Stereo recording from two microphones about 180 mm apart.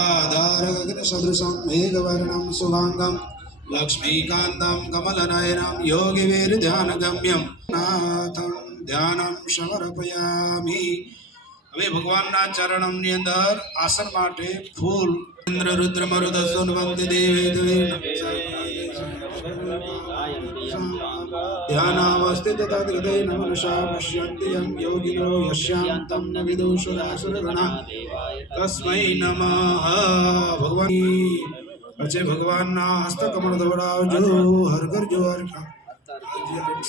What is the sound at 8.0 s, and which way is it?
Music, 90° left.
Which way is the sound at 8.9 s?
90° left.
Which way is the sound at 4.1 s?
65° left (ahead or behind).